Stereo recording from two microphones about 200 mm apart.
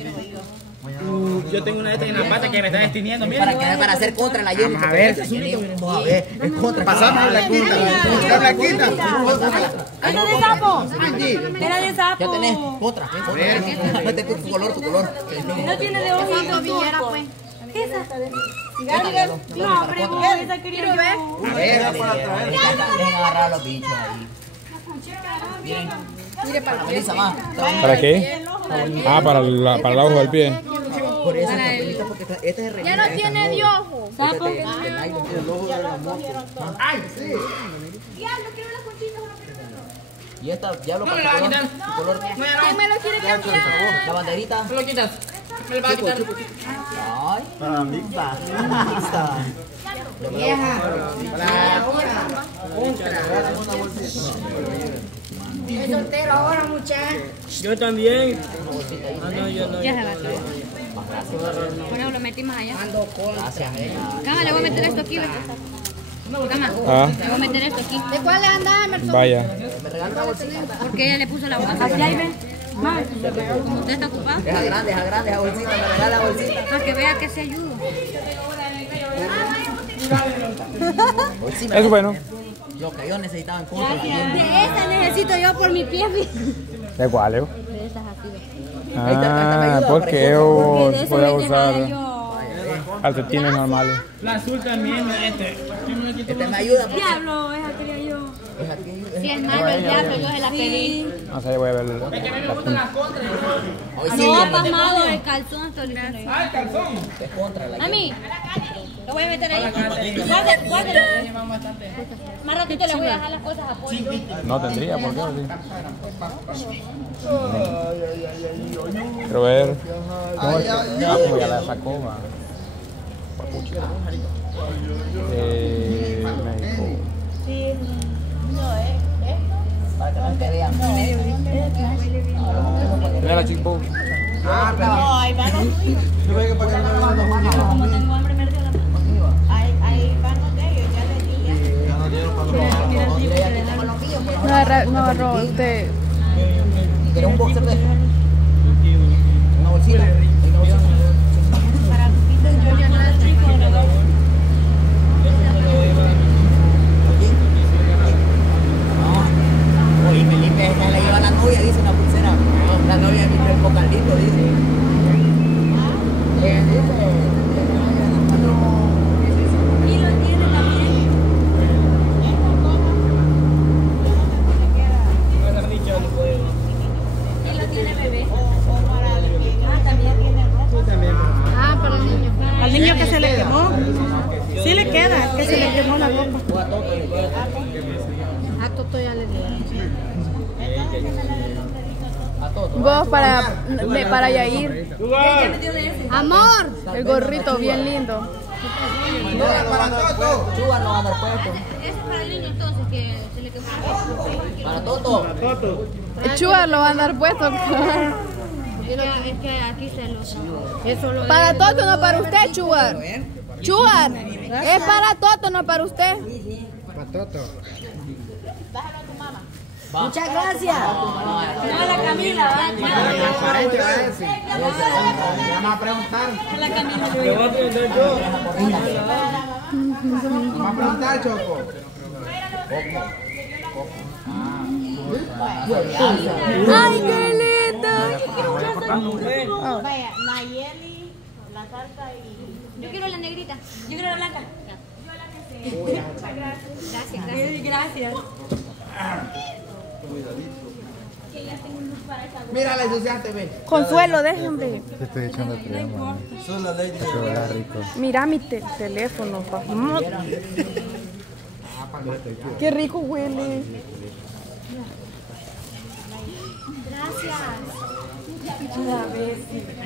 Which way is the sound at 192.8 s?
10° right (ahead or behind).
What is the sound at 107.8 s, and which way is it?
A woman's voice, 25° left (ahead or behind).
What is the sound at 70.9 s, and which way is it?
A woman's voice, 50° left (ahead or behind).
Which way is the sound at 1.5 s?
60° right (ahead or behind).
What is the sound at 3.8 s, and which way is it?
A woman's voice, 45° right (ahead or behind).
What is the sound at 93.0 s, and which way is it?
Speech, 10° left (ahead or behind).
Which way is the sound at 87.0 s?
15° left (ahead or behind).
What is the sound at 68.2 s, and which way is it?
Speech, 65° right (ahead or behind).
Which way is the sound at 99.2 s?
40° left (ahead or behind).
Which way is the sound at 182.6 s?
55° left (ahead or behind).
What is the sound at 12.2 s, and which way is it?
A woman's voice, 45° right (ahead or behind).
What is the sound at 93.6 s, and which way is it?
Speech, 30° left (ahead or behind).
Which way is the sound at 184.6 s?
50° left (ahead or behind).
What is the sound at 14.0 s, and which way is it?
Speech, 40° right (ahead or behind).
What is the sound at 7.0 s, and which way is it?
Speech, 50° left (ahead or behind).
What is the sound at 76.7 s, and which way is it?
A woman's voice, 50° left (ahead or behind).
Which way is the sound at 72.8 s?
5° left (ahead or behind).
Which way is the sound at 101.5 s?
15° left (ahead or behind).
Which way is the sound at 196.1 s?
60° right (ahead or behind).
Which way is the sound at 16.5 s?
65° right (ahead or behind).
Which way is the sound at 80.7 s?
15° left (ahead or behind).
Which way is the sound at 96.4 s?
45° right (ahead or behind).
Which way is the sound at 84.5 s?
45° left (ahead or behind).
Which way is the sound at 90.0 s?
15° left (ahead or behind).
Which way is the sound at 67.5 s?
35° left (ahead or behind).